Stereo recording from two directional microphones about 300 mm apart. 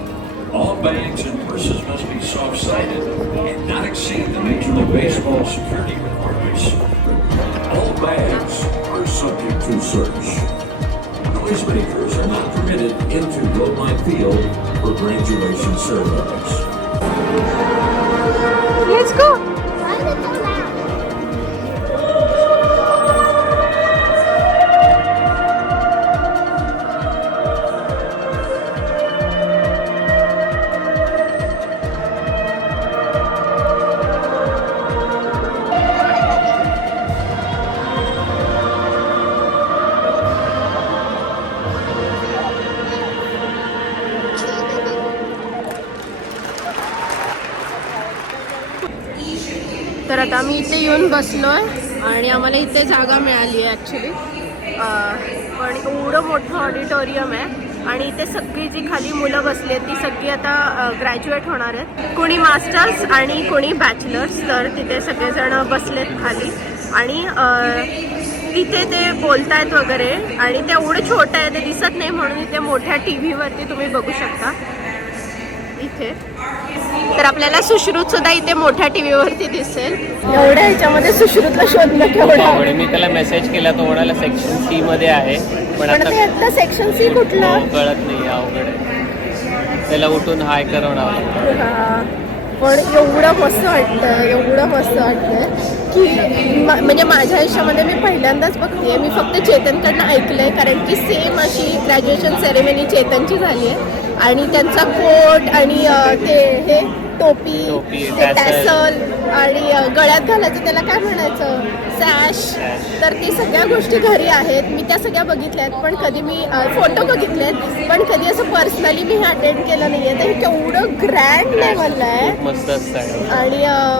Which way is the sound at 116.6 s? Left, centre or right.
Centre.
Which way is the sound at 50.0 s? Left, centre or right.
Centre.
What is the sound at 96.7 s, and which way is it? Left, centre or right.
A woman's voice, centre.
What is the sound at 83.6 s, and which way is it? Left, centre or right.
Speech, centre.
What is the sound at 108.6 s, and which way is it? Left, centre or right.
A woman's voice, centre.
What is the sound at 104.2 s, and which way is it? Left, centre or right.
A woman's voice, centre.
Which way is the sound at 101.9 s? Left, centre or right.
Centre.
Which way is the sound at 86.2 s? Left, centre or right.
Centre.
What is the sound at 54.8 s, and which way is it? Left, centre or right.
A man's voice, centre.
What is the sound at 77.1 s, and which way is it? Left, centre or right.
Speech, centre.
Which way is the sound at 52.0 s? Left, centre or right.
Centre.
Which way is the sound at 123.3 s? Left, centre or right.
Centre.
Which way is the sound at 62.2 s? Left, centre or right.
Centre.